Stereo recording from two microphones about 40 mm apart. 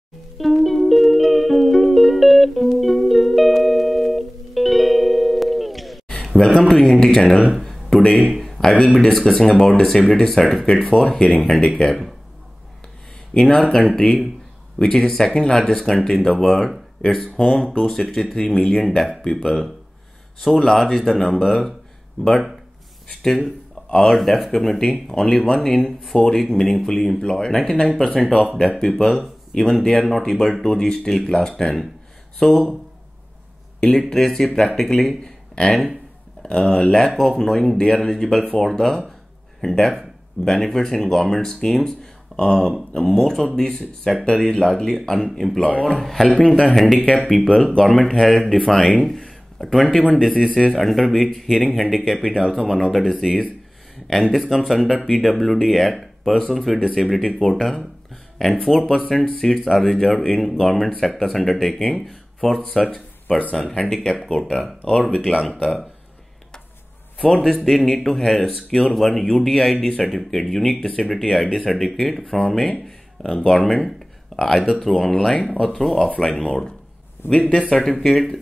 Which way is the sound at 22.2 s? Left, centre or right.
Left.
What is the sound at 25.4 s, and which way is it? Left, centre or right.
Speech, left.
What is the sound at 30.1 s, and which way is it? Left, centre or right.
Speech, centre.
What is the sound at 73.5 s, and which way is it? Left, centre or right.
Speech, centre.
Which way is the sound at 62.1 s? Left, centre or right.
Centre.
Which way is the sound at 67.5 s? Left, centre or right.
Centre.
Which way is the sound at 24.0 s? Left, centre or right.
Centre.